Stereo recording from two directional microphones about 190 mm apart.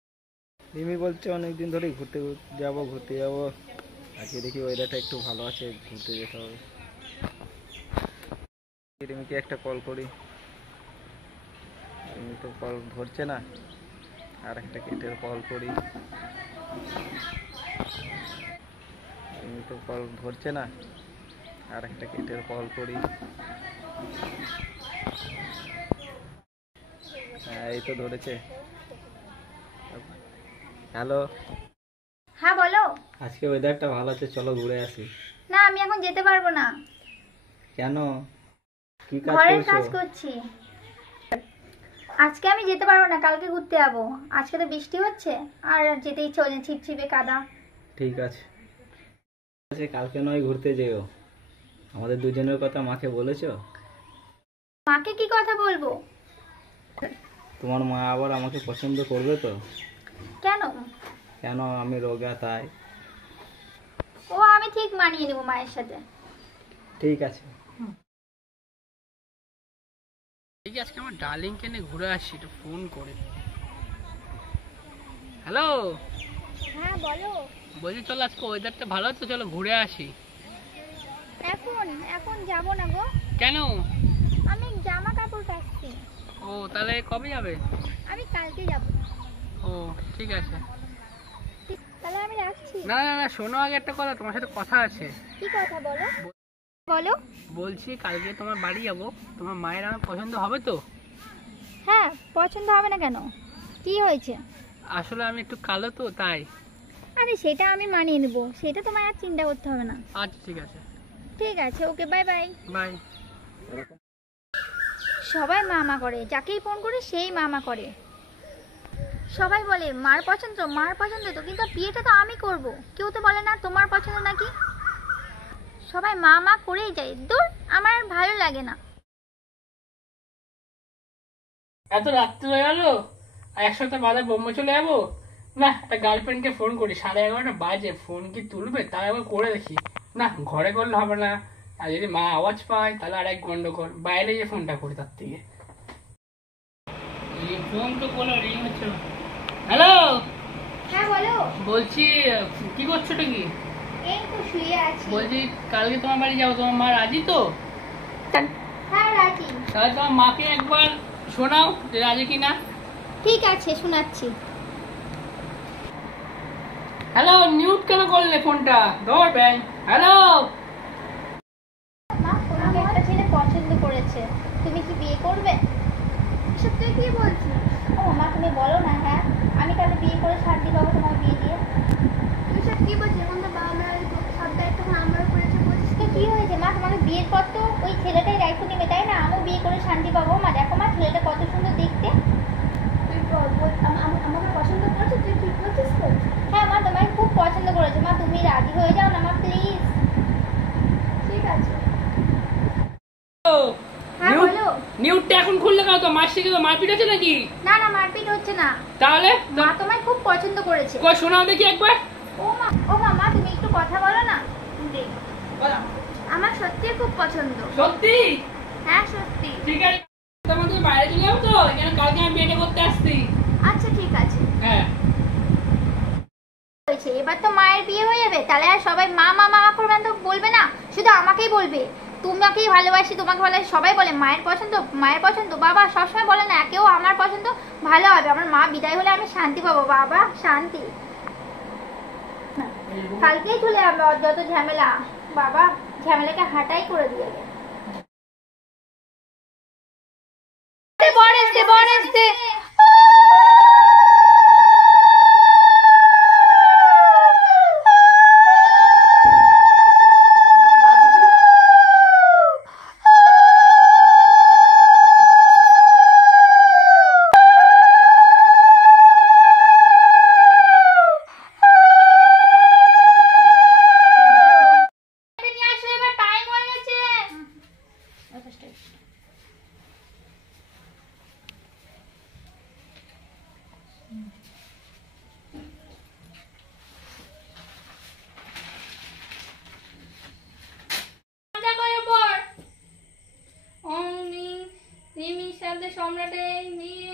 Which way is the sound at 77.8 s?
5° right (ahead or behind).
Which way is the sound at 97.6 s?
10° right (ahead or behind).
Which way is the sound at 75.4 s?
5° right (ahead or behind).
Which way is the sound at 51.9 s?
60° right (ahead or behind).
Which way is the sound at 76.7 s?
40° right (ahead or behind).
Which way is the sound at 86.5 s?
Centre (ahead or behind).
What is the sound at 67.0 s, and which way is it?
Speech, 45° right (ahead or behind).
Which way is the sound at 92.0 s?
25° right (ahead or behind).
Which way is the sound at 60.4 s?
5° right (ahead or behind).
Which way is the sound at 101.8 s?
35° right (ahead or behind).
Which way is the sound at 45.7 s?
25° right (ahead or behind).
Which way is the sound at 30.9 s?
Centre (ahead or behind).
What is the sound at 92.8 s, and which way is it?
Speech, 10° right (ahead or behind).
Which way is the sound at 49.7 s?
60° right (ahead or behind).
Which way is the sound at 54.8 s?
5° right (ahead or behind).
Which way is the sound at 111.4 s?
65° right (ahead or behind).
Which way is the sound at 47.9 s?
90° right.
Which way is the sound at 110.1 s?
5° right (ahead or behind).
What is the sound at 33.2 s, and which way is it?
Speech, 60° right (ahead or behind).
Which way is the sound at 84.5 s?
15° right (ahead or behind).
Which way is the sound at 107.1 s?
50° right (ahead or behind).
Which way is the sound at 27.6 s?
5° right (ahead or behind).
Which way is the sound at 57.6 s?
50° right (ahead or behind).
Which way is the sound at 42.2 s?
10° right (ahead or behind).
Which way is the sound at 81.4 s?
40° right (ahead or behind).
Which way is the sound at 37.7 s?
60° right (ahead or behind).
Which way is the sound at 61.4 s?
50° right (ahead or behind).